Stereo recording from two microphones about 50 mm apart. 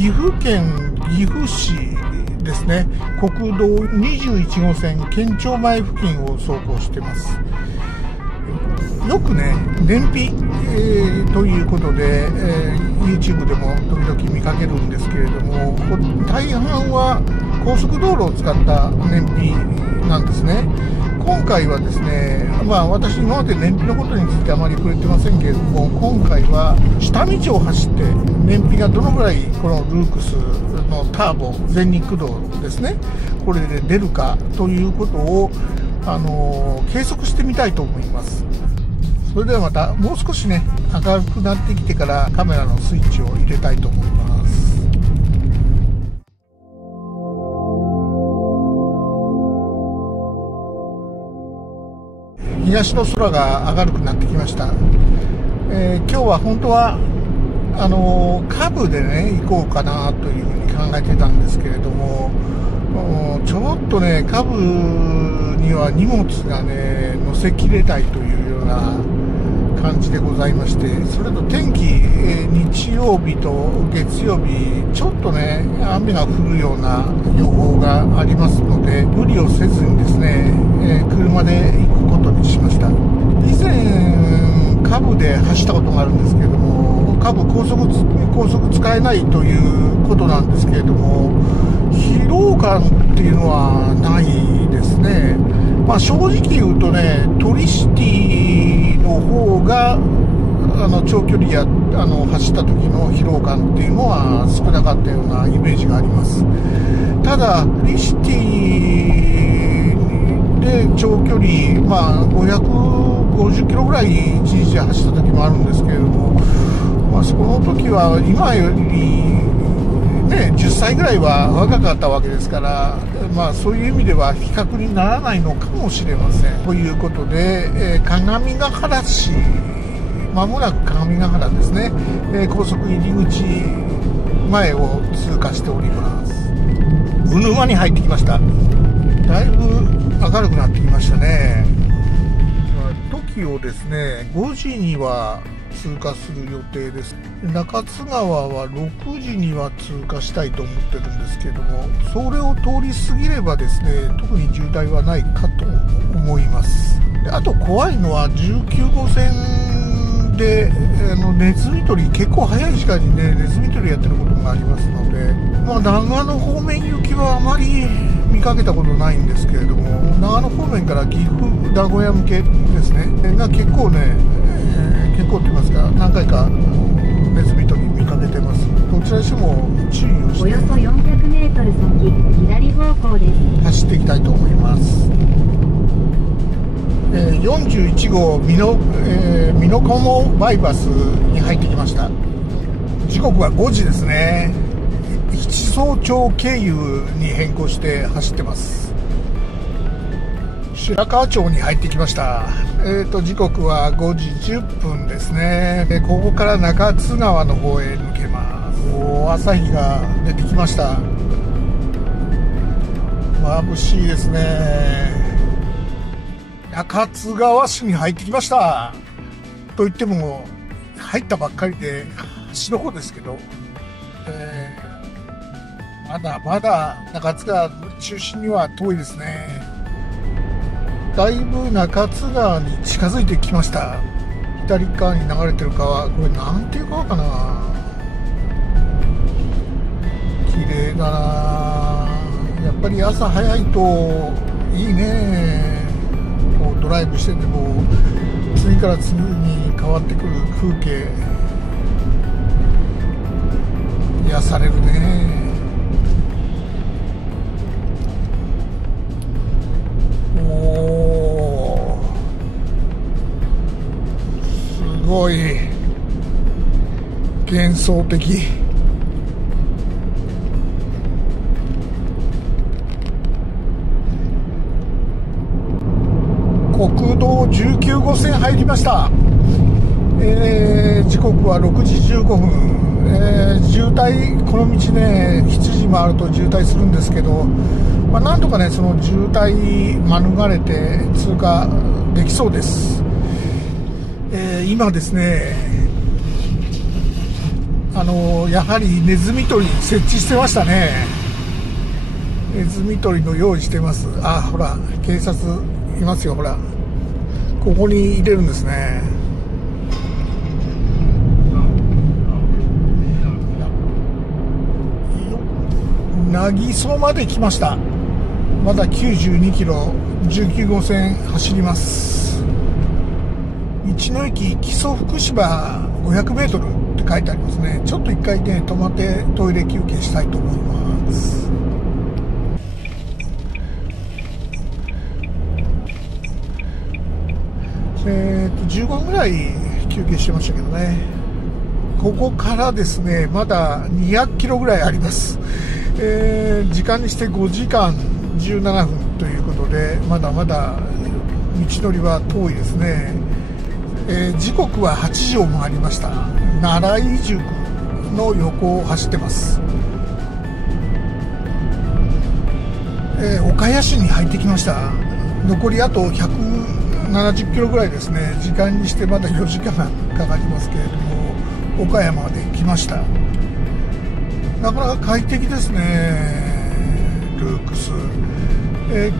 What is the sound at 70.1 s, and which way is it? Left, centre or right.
Speech, right.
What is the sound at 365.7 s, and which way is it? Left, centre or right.
Speech, right.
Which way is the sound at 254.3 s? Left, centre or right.
Right.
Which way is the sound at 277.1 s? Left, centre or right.
Right.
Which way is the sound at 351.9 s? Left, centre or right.
Right.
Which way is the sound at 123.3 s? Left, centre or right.
Right.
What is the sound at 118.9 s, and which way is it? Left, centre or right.
Vehicle, right.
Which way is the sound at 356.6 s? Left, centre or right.
Right.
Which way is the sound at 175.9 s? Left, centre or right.
Right.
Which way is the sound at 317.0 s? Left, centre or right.
Right.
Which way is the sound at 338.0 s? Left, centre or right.
Right.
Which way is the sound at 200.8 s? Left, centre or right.
Right.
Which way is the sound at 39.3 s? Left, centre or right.
Right.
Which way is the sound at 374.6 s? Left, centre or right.
Right.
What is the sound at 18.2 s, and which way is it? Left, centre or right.
Speech, right.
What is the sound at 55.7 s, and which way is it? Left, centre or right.
Speech, right.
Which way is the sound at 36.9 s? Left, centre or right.
Right.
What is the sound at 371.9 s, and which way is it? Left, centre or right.
Speech, right.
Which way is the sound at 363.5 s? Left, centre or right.
Right.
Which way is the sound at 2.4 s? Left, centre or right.
Right.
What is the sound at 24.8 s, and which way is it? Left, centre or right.
Speech, right.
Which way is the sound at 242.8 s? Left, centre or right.
Right.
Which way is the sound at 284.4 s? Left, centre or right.
Right.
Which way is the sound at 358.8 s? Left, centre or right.
Right.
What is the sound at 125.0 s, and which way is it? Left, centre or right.
Speech, right.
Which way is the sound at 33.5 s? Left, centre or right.
Right.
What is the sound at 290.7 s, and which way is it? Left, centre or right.
A man's voice, right.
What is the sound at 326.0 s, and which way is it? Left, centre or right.
Speech, right.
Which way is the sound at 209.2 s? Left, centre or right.
Right.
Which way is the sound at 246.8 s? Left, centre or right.
Right.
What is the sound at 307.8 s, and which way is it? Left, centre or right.
A man's voice, right.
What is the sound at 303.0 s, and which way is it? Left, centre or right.
A man's voice, right.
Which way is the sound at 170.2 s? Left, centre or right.
Right.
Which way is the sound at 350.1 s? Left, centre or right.
Right.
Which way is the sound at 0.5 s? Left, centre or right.
Right.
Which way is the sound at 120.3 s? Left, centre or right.
Right.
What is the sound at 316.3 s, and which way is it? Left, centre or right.
Speech, right.